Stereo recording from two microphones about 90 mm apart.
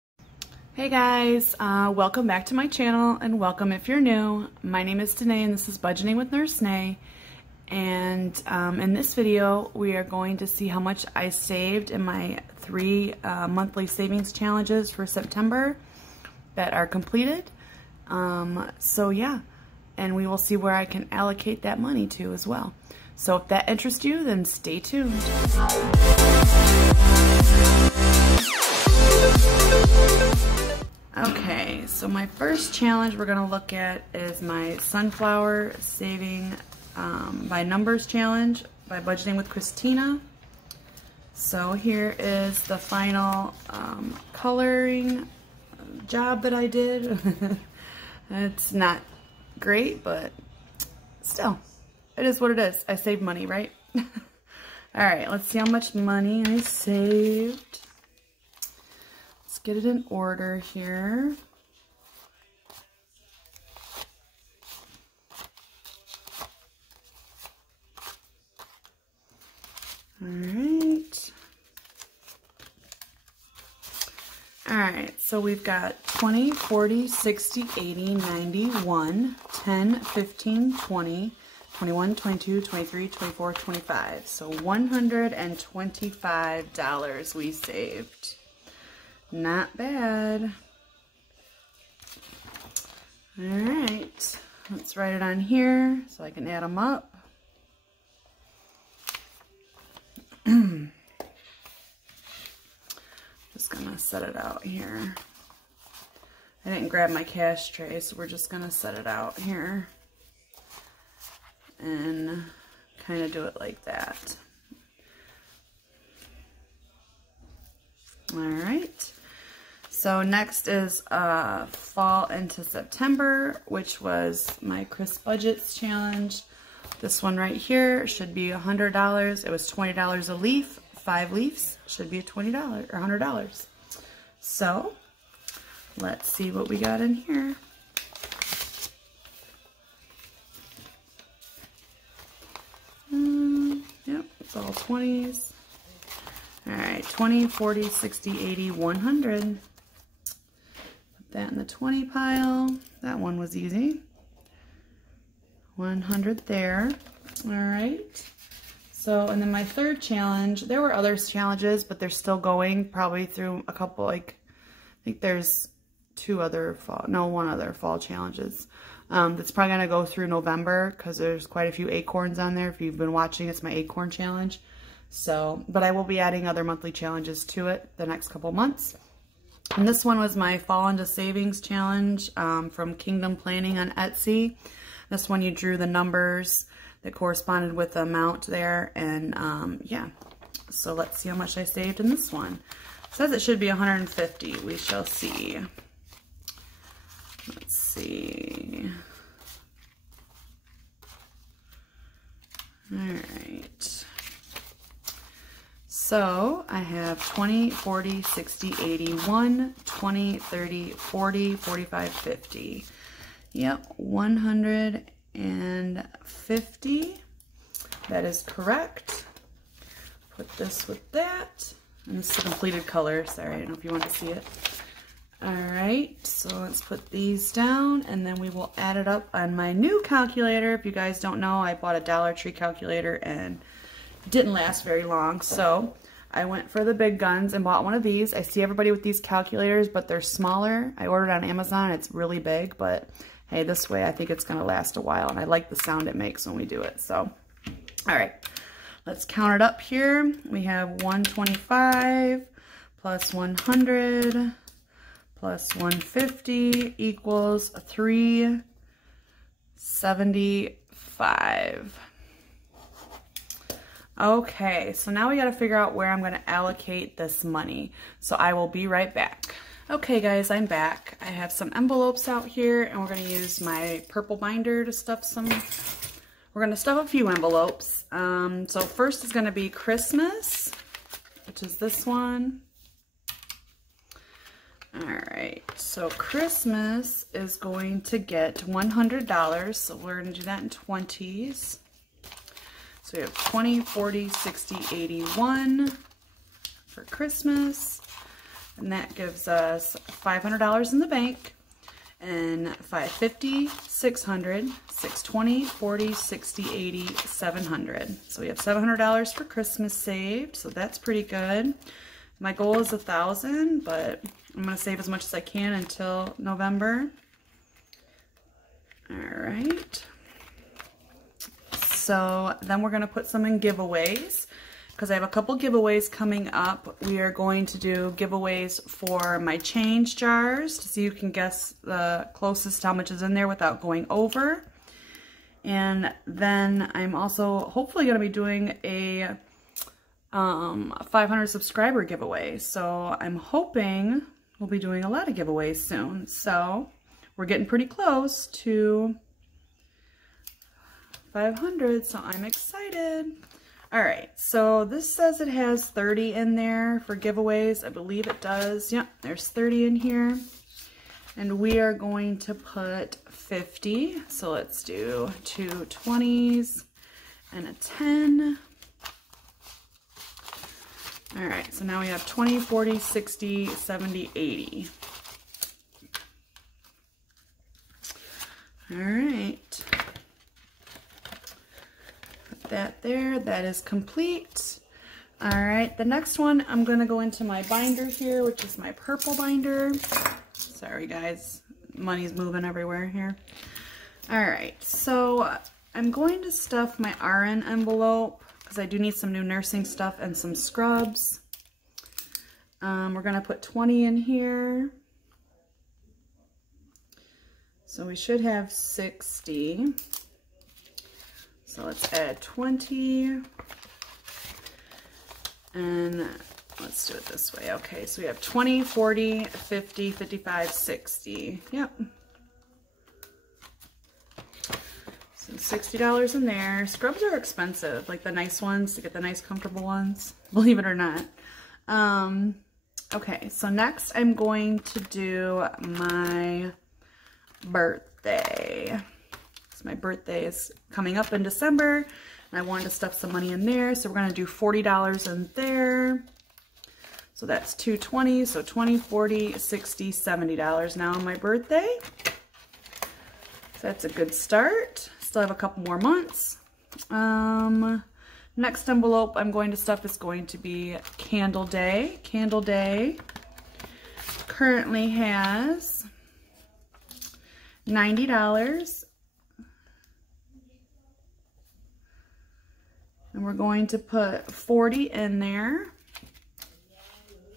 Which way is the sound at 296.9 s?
5° left (ahead or behind).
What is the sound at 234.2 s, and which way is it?
Speech, 80° right.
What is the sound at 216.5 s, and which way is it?
A woman's voice, 10° right (ahead or behind).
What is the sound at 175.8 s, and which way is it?
A woman's voice, 30° right (ahead or behind).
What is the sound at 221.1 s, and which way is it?
Speech, 45° right (ahead or behind).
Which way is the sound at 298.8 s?
10° right (ahead or behind).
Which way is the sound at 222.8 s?
10° right (ahead or behind).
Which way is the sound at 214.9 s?
5° right (ahead or behind).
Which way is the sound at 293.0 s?
5° right (ahead or behind).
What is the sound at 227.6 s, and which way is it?
Speech, 65° right (ahead or behind).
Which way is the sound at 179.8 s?
20° right (ahead or behind).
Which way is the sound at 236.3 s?
35° right (ahead or behind).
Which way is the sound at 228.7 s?
45° right (ahead or behind).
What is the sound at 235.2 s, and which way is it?
A woman's voice, 15° right (ahead or behind).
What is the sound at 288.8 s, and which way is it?
Speech, 5° right (ahead or behind).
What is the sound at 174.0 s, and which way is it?
Speech, 55° right (ahead or behind).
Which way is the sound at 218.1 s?
40° right (ahead or behind).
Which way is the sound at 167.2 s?
25° right (ahead or behind).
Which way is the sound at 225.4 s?
55° right (ahead or behind).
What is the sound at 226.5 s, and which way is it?
Speech, 35° right (ahead or behind).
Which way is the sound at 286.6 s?
Centre (ahead or behind).